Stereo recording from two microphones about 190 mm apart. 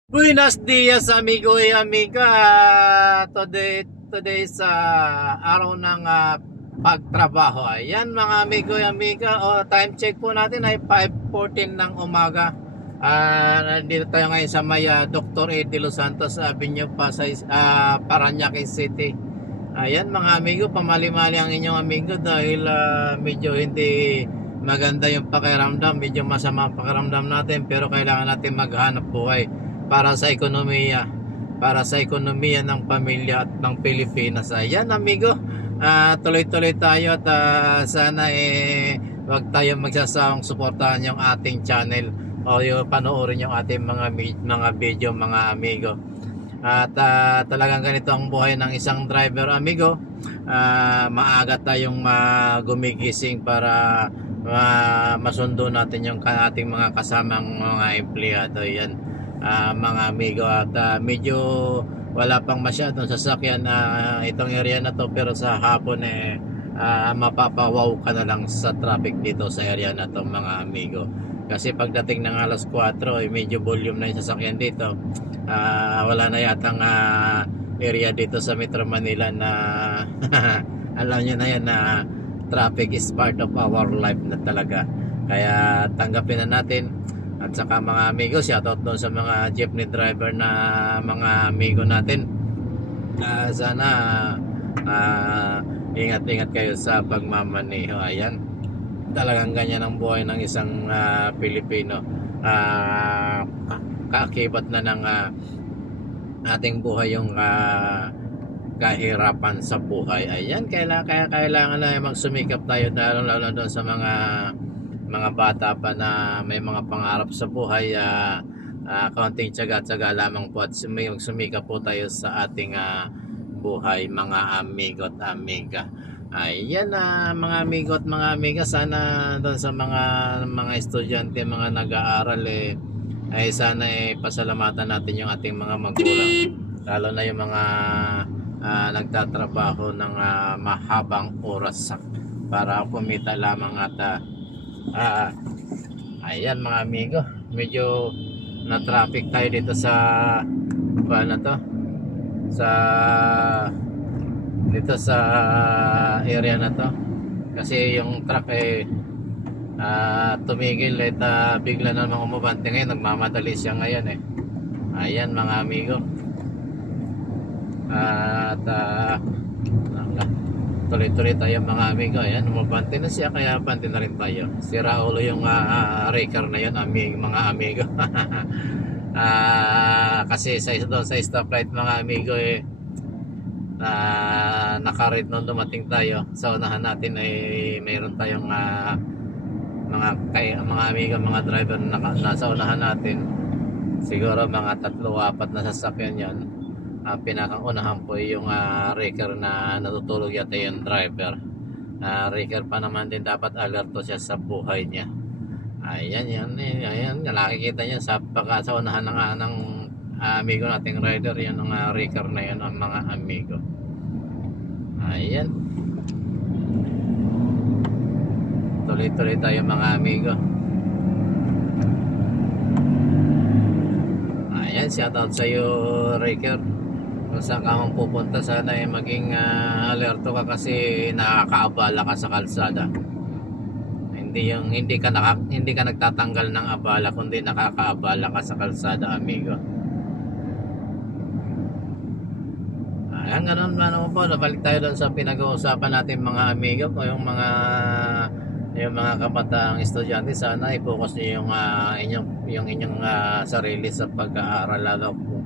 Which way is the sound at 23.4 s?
35° right (ahead or behind).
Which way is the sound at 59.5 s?
35° right (ahead or behind).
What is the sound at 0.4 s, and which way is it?
Speech, 35° right (ahead or behind).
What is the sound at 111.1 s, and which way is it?
Speech, 30° right (ahead or behind).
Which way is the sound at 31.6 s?
35° right (ahead or behind).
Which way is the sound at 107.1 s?
35° right (ahead or behind).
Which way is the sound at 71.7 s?
30° right (ahead or behind).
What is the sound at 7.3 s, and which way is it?
Speech, 35° right (ahead or behind).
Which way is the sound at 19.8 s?
35° right (ahead or behind).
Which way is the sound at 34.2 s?
35° right (ahead or behind).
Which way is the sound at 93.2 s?
35° right (ahead or behind).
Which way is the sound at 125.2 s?
35° right (ahead or behind).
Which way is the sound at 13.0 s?
30° right (ahead or behind).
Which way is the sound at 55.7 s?
35° right (ahead or behind).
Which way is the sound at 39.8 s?
35° right (ahead or behind).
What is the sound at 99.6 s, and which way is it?
Speech, 35° right (ahead or behind).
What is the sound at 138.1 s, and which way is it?
Speech, 30° right (ahead or behind).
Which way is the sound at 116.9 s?
30° right (ahead or behind).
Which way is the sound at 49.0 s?
35° right (ahead or behind).